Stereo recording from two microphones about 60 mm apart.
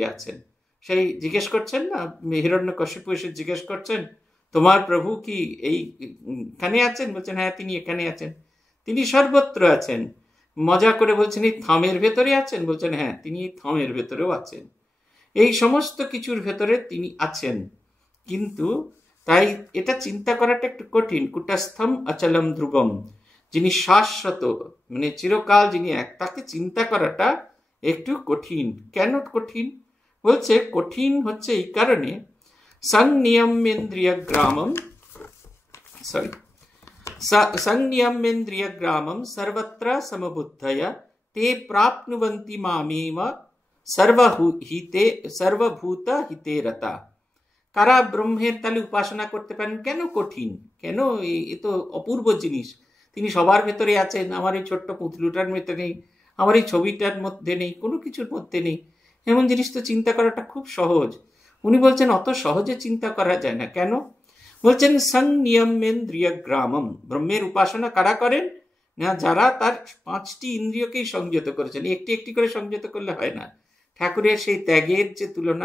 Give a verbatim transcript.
আছেন। সেই জিজ্ঞেস করছেন না, হিরণ্যকশিপু এসে জিজ্ঞেস করছেন তোমার প্রভু কি এইখানে আছেন? বলছেন হ্যাঁ তিনি এখানে আছেন। তিনি সর্বত্র আছেন। মজা করে বলছেন এই থামের ভেতরে আছেন? বলছেন হ্যাঁ তিনি এই থামের ভেতরেও আছেন। এই সমস্ত কিছুর ভেতরে তিনি আছেন। কিন্তু তাই এটা চিন্তা করাটা একটু কঠিন। কুটস্থম অচলম ধ্রুবম, যিনি শাশ্বত মানে চিরকাল যিনি এক, তাকে চিন্তা করাটা একটু কঠিন। কেন কঠিন? বলছে কঠিন হচ্ছে এই কারণে সংনিয়মেন্দ্রিয় গ্রামম সরি সংনিয়মেন্দ্রিয় গ্রামম সর্বত্র সমবুদ্ধয়া ते प्राप्नुवन्ति मामेव सर्वहिते सर्वभूत हिते रता। কারা ব্রহ্মের তাহলে উপাসনা করতে পারেন? কেন কঠিন? কেন? এ তো অপূর্ব জিনিস। তিনি সবার ভেতরে আছেন, আমার এই ছোট্ট পুতলুটার মধ্যে নেই, আমার এই ছবিটার মধ্যে নেই, কোনো কিছুর মধ্যে নেই। এমন জিনিস তো চিন্তা করাটা খুব সহজ। উনি বলছেন অত সহজে চিন্তা করা যায় না। কেন? বলছেন সংনিয়মেন্দ্রিয় গ্রামম, ব্রহ্মের উপাসনা কারা করেন না? যারা তার পাঁচটি ইন্দ্রিয়কেই সংযত করেছেন। একটি একটি করে সংযত করলে হয় না। ঠাকুরের সেই ত্যাগের যে তুলনা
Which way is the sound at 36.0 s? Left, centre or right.
Centre.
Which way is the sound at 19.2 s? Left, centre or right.
Centre.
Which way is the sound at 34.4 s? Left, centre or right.
Centre.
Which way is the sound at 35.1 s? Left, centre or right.
Left.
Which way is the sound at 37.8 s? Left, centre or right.
Centre.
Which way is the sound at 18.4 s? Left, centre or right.
Centre.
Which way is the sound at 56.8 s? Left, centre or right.
Centre.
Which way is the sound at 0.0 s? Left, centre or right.
Centre.